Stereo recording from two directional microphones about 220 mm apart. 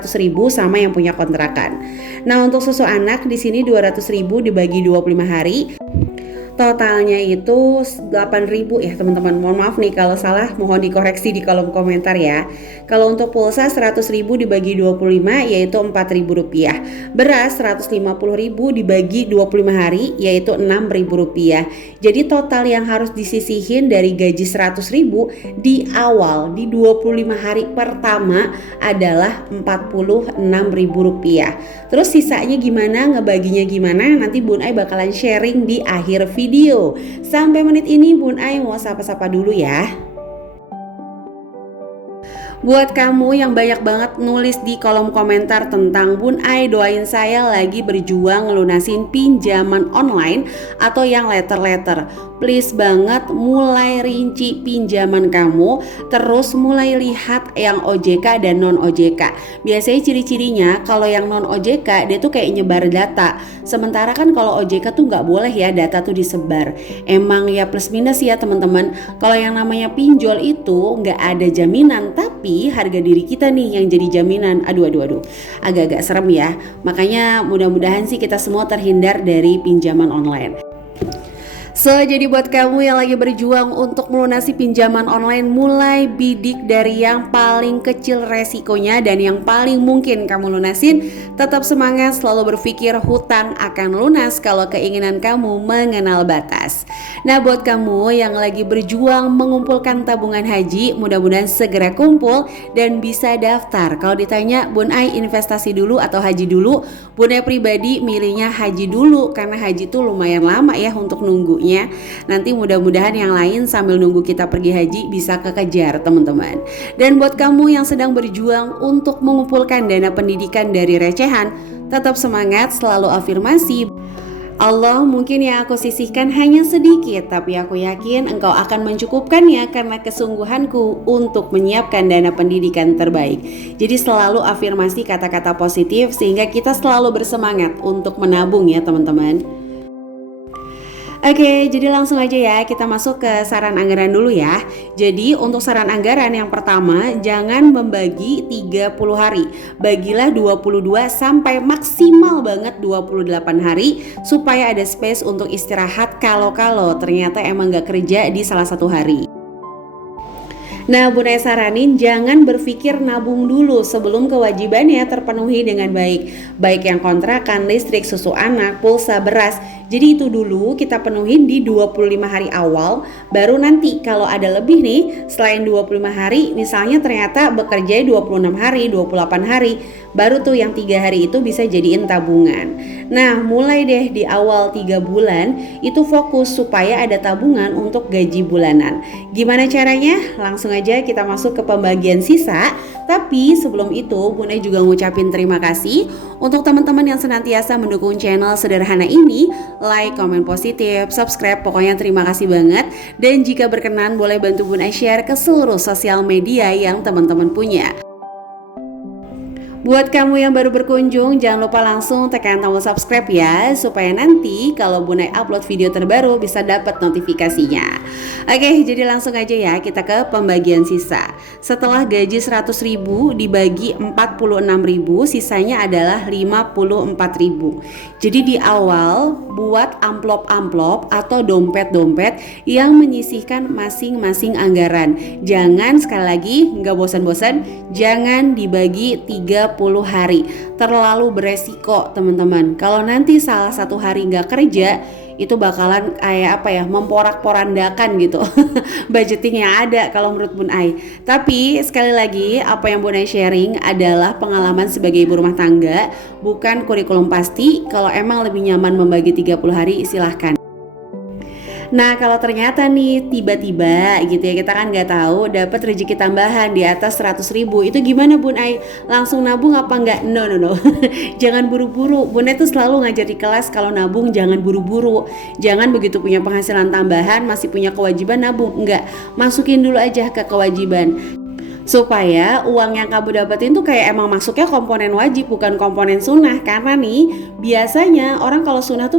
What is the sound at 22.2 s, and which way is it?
A woman's voice, 35° right (ahead or behind).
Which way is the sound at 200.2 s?
45° right (ahead or behind).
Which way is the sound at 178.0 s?
30° right (ahead or behind).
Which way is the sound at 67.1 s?
30° right (ahead or behind).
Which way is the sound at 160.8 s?
35° right (ahead or behind).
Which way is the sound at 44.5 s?
40° right (ahead or behind).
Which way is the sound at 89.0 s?
40° right (ahead or behind).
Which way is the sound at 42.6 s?
35° right (ahead or behind).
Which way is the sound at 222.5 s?
45° right (ahead or behind).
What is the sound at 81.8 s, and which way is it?
A woman's voice, 40° right (ahead or behind).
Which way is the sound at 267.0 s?
35° right (ahead or behind).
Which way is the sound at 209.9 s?
35° right (ahead or behind).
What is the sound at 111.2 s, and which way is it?
A woman's voice, 45° right (ahead or behind).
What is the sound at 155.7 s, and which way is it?
A woman's voice, 35° right (ahead or behind).